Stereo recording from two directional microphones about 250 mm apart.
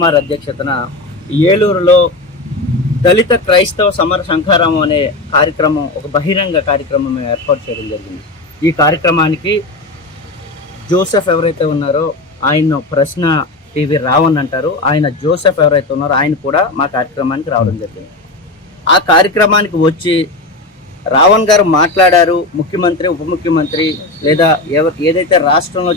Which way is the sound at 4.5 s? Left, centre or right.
Centre.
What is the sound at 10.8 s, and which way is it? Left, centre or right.
Speech, centre.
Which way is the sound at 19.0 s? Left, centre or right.
Centre.